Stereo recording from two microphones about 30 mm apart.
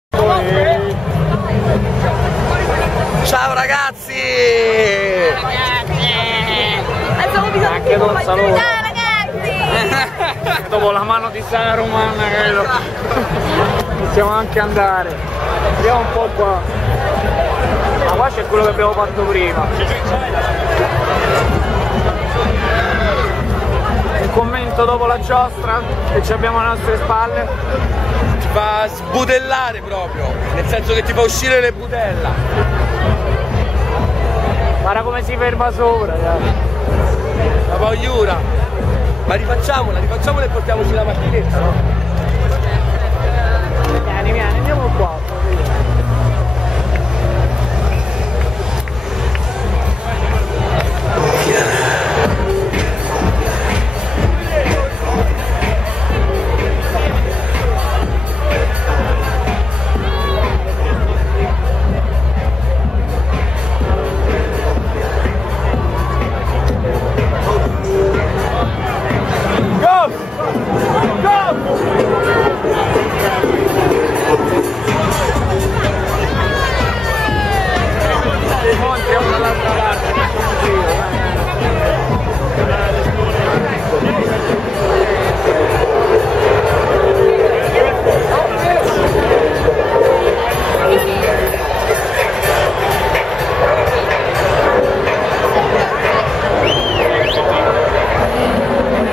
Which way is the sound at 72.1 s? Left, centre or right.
Right.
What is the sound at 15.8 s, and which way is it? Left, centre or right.
Speech, centre.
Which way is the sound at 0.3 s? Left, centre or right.
Centre.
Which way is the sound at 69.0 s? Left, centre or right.
Right.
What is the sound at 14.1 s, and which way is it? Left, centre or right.
Speech, right.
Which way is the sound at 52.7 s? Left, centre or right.
Right.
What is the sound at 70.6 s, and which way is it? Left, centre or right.
Chatter, right.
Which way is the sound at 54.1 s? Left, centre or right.
Right.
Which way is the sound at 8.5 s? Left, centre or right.
Centre.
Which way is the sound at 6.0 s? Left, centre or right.
Centre.